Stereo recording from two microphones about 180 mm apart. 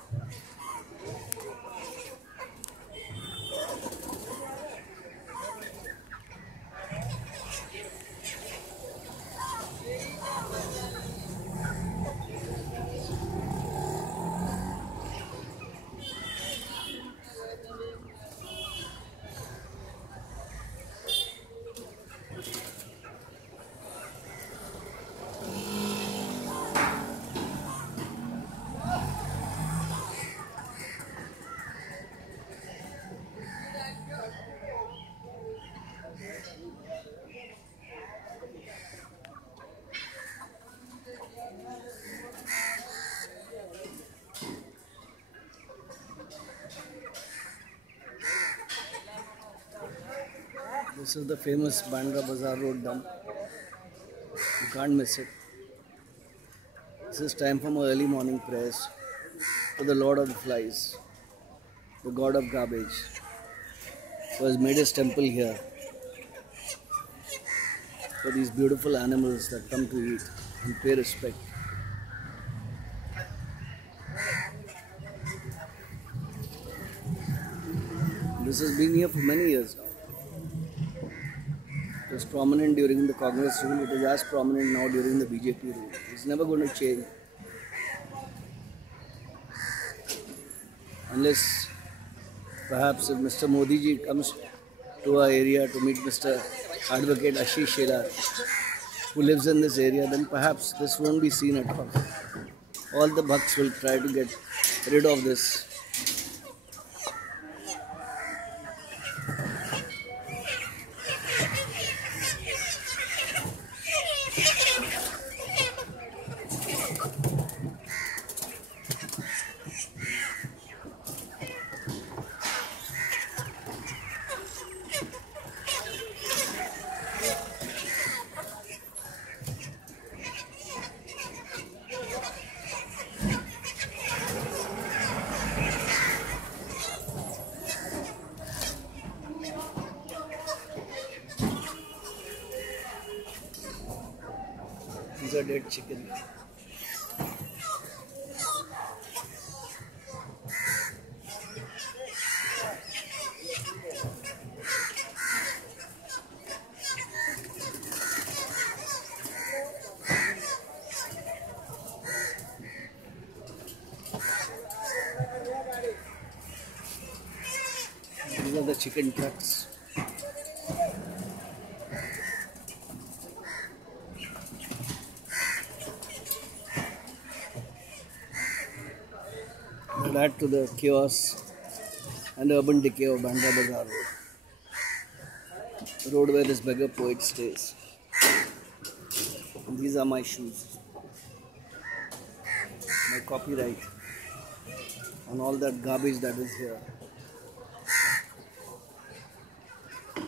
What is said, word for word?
This is the famous Bandra Bazaar Road dump. You can't miss it. This is time for my early morning prayers to the Lord of the Flies, the God of Garbage, who has made his temple here for these beautiful animals that come to eat and pay respect. This has been here for many years now. It was prominent during the Congress rule, it is as prominent now during the B J P rule. It's never going to change unless perhaps if Mister Modi ji comes to our area to meet Mister Advocate Ashish Shelar, who lives in this area, then perhaps this won't be seen at all. All the Bhakts will try to get rid of this. These are dead chicken. These are the chicken trucks. Add to the chaos and urban decay of Bandra Bazaar Road, the road where this beggar poet stays. And these are my shoes, my copyright on all that garbage that is here.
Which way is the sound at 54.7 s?
15° right (ahead or behind).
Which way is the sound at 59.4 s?
25° right (ahead or behind).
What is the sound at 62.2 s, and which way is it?
Speech, 15° right (ahead or behind).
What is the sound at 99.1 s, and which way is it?
Speech, 10° right (ahead or behind).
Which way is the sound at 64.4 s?
15° right (ahead or behind).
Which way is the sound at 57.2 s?
15° right (ahead or behind).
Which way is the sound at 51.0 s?
10° right (ahead or behind).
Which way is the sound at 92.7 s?
15° right (ahead or behind).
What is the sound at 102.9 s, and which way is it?
Speech, 15° right (ahead or behind).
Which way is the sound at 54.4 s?
25° right (ahead or behind).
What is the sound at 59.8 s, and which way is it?
Speech, 15° right (ahead or behind).